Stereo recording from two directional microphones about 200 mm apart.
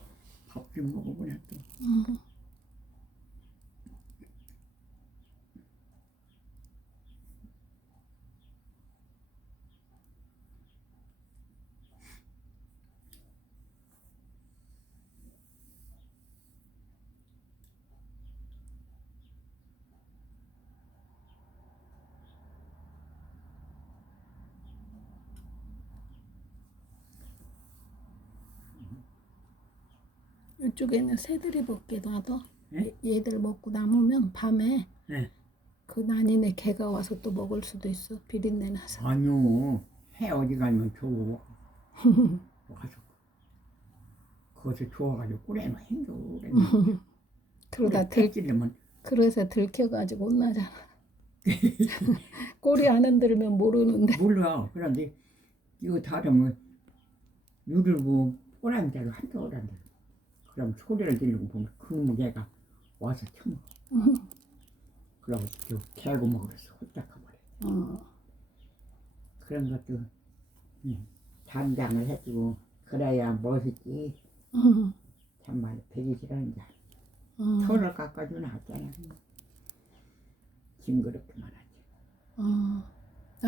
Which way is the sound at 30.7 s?
25° left (ahead or behind).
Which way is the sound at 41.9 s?
25° left (ahead or behind).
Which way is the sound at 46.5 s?
20° left (ahead or behind).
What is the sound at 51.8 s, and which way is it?
Speech, 10° left (ahead or behind).